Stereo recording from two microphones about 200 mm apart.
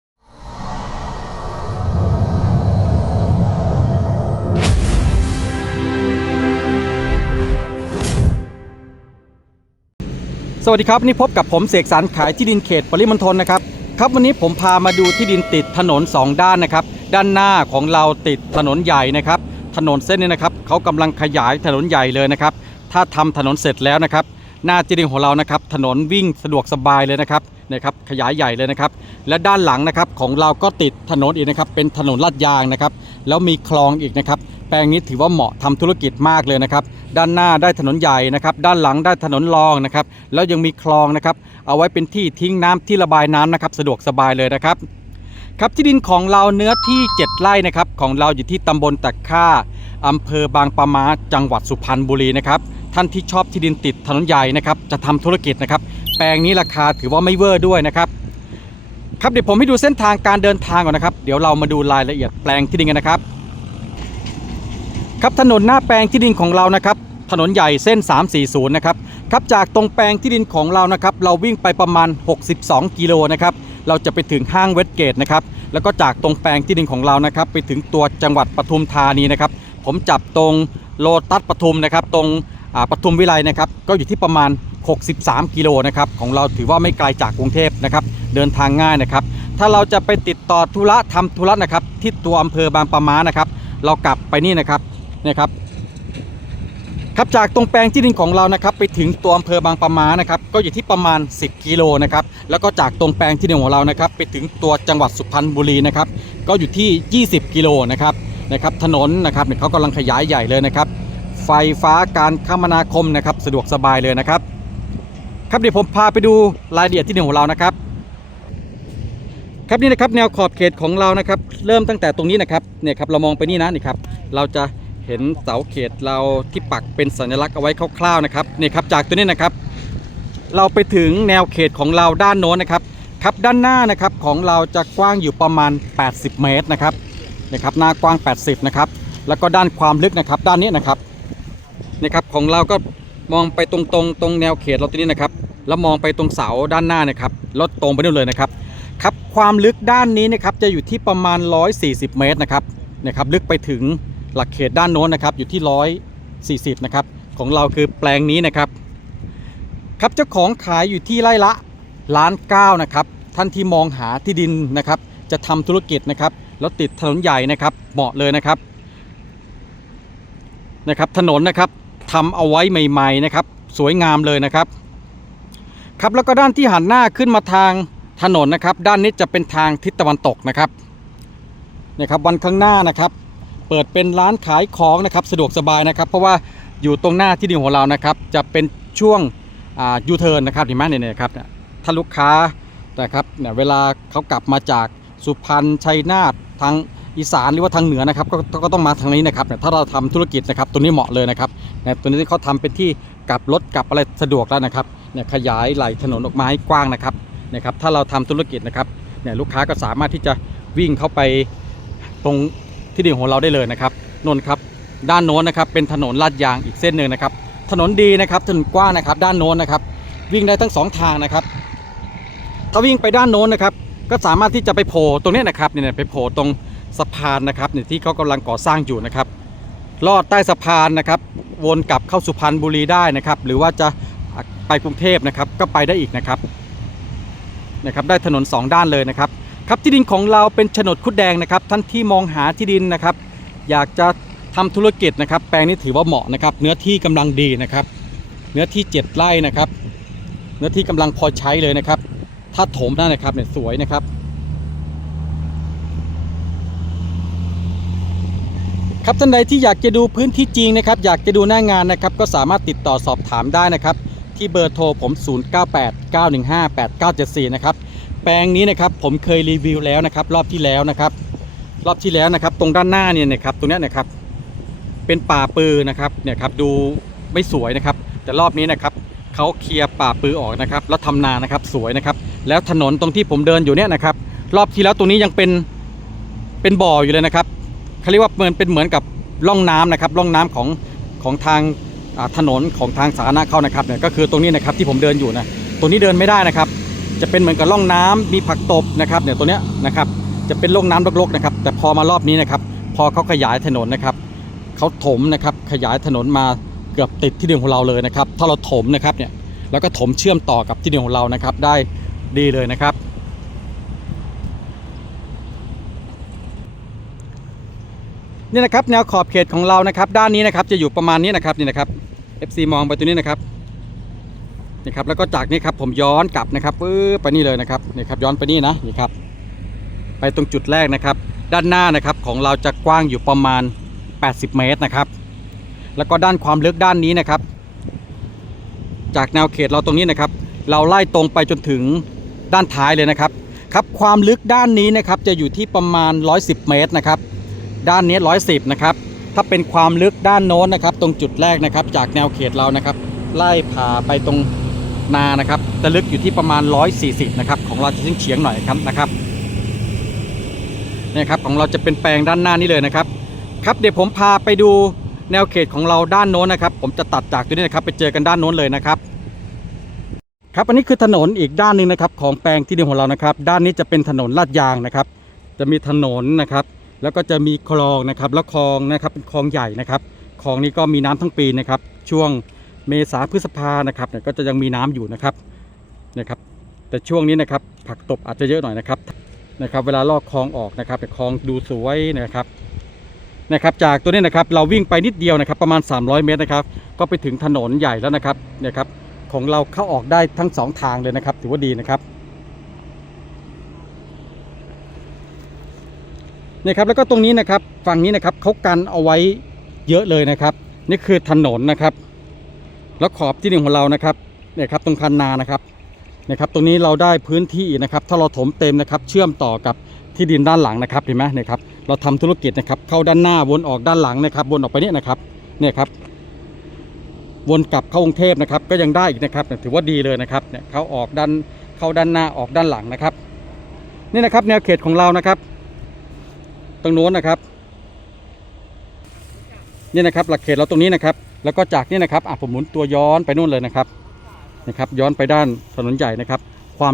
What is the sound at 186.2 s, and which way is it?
Speech, centre (ahead or behind).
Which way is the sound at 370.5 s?
10° left (ahead or behind).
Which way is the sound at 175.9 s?
10° left (ahead or behind).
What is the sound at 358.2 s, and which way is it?
Speech, 10° left (ahead or behind).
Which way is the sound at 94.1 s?
10° right (ahead or behind).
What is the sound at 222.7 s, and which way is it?
Speech, 15° left (ahead or behind).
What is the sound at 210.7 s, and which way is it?
Speech, centre (ahead or behind).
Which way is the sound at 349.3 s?
10° left (ahead or behind).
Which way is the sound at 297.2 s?
15° left (ahead or behind).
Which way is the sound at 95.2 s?
30° right (ahead or behind).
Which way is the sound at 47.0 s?
Centre (ahead or behind).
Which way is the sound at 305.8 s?
20° left (ahead or behind).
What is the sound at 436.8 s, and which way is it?
Speech, 5° left (ahead or behind).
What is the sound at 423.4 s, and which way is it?
A man's voice, 25° left (ahead or behind).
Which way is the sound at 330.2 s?
10° left (ahead or behind).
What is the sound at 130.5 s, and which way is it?
Speech, 10° right (ahead or behind).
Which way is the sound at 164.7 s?
15° left (ahead or behind).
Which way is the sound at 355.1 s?
Centre (ahead or behind).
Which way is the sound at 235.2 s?
10° left (ahead or behind).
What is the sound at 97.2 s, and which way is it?
Speech, 10° left (ahead or behind).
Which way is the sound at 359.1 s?
35° right (ahead or behind).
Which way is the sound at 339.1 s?
5° left (ahead or behind).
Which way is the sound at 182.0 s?
15° left (ahead or behind).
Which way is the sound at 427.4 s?
25° left (ahead or behind).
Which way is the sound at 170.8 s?
5° right (ahead or behind).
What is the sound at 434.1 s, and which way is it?
Speech, 10° right (ahead or behind).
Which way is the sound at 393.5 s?
5° right (ahead or behind).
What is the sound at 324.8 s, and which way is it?
Speech, 5° left (ahead or behind).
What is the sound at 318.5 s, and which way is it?
Speech, 10° left (ahead or behind).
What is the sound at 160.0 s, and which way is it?
Speech, 10° left (ahead or behind).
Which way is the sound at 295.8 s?
15° left (ahead or behind).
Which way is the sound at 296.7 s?
50° left (ahead or behind).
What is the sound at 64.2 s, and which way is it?
Train, 45° left (ahead or behind).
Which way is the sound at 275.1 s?
10° left (ahead or behind).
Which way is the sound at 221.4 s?
55° left (ahead or behind).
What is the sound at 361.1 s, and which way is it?
Speech, 5° left (ahead or behind).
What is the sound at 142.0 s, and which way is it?
Speech, 5° left (ahead or behind).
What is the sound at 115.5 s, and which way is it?
Speech, 10° left (ahead or behind).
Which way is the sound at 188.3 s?
5° left (ahead or behind).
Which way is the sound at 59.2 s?
10° left (ahead or behind).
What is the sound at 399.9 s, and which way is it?
Speech, 15° left (ahead or behind).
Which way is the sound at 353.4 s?
20° left (ahead or behind).